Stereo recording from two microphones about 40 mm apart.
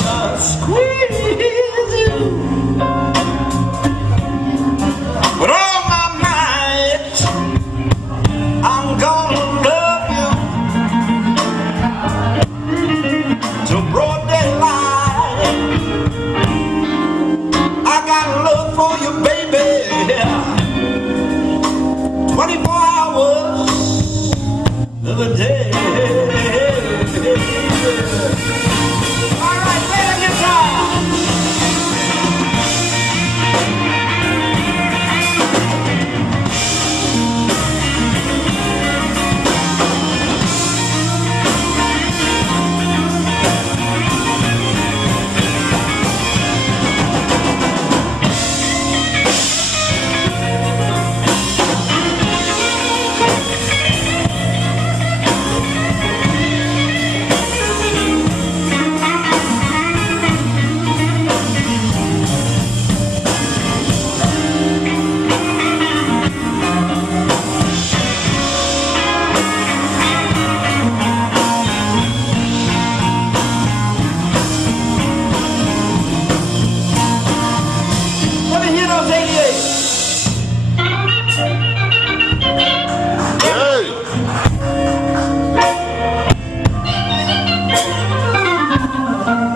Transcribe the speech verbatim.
I'll squeeze you with all my might. I'm gonna love you till broad daylight. I got love for you, baby, twenty-four hours of the day.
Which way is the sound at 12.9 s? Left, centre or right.
Centre.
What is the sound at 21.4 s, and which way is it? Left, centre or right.
Music, centre.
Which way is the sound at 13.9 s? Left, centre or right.
Left.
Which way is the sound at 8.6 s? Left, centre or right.
Left.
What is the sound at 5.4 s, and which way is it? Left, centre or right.
Music, left.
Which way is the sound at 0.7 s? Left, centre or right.
Left.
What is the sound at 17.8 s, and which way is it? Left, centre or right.
Music, left.